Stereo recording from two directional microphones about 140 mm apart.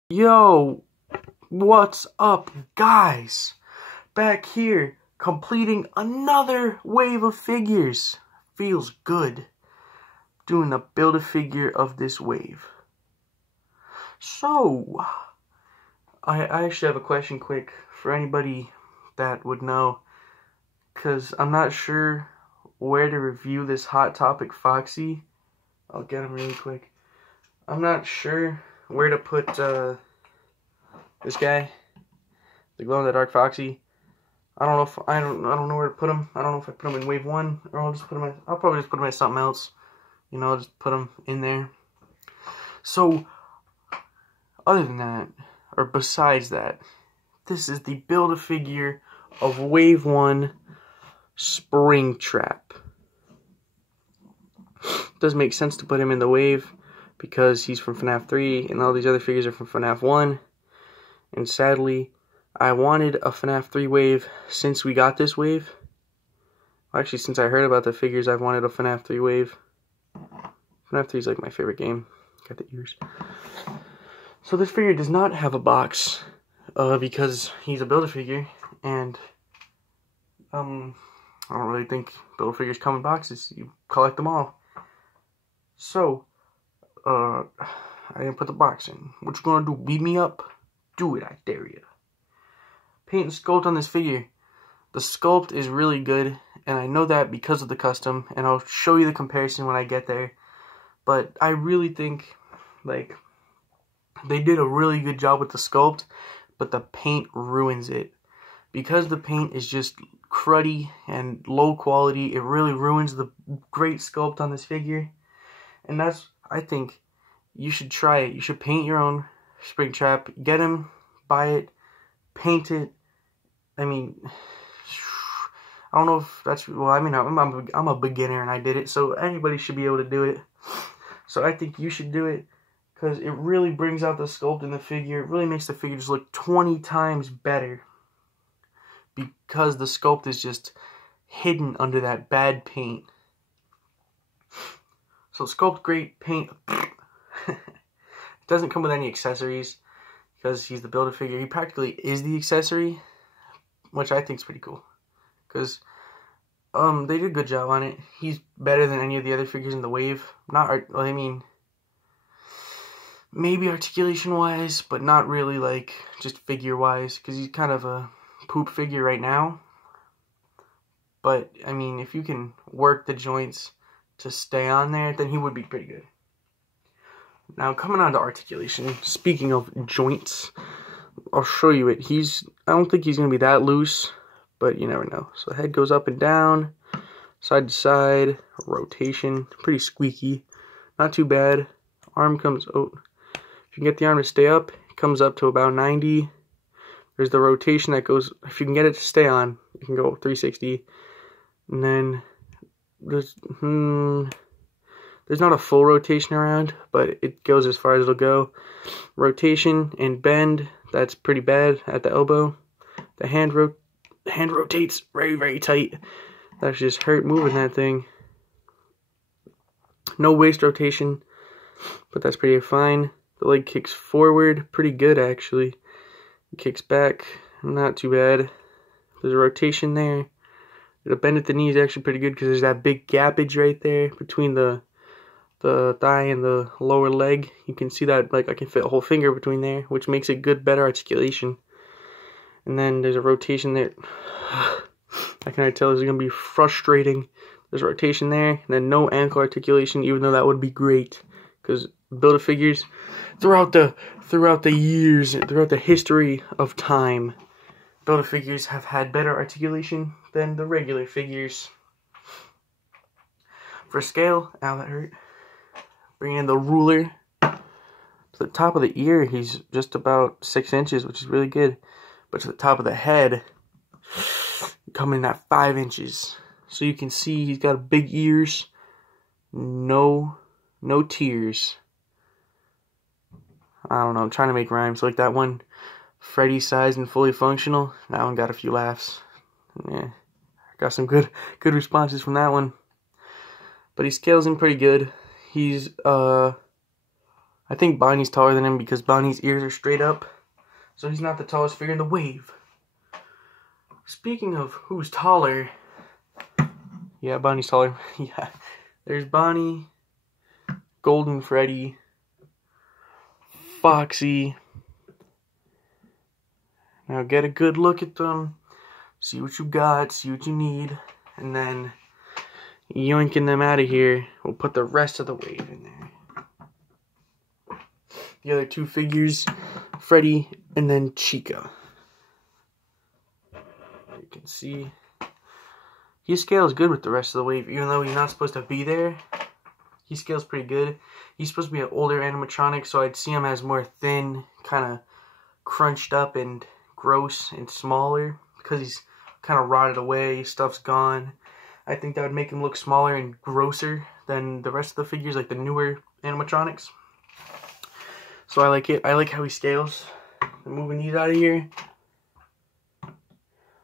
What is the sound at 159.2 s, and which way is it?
Speech, 30° right (ahead or behind).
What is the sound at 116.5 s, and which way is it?
Speech, 20° right (ahead or behind).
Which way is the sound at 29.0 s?
10° right (ahead or behind).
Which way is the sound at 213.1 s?
15° right (ahead or behind).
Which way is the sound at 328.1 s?
25° right (ahead or behind).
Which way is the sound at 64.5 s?
5° right (ahead or behind).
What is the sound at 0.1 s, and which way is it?
Speech, 10° right (ahead or behind).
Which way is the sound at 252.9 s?
25° right (ahead or behind).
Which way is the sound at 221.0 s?
40° left (ahead or behind).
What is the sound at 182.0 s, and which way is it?
Speech, 5° right (ahead or behind).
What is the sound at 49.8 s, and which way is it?
Speech, 45° left (ahead or behind).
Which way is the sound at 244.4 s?
10° right (ahead or behind).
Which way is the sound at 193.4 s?
15° right (ahead or behind).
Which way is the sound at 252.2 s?
Centre (ahead or behind).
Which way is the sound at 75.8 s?
5° right (ahead or behind).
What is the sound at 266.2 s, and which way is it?
Speech, 20° right (ahead or behind).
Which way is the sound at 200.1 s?
15° right (ahead or behind).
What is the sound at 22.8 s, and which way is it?
Speech, 15° right (ahead or behind).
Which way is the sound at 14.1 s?
35° right (ahead or behind).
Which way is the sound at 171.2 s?
25° right (ahead or behind).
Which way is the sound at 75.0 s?
45° left (ahead or behind).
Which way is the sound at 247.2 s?
5° right (ahead or behind).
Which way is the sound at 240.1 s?
15° right (ahead or behind).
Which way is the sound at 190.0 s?
25° right (ahead or behind).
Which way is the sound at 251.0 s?
15° right (ahead or behind).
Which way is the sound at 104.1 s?
10° right (ahead or behind).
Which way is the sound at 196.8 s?
15° right (ahead or behind).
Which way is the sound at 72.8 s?
15° right (ahead or behind).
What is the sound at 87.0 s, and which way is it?
Speech, 30° right (ahead or behind).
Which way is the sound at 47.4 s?
20° right (ahead or behind).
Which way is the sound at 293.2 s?
30° right (ahead or behind).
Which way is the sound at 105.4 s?
25° right (ahead or behind).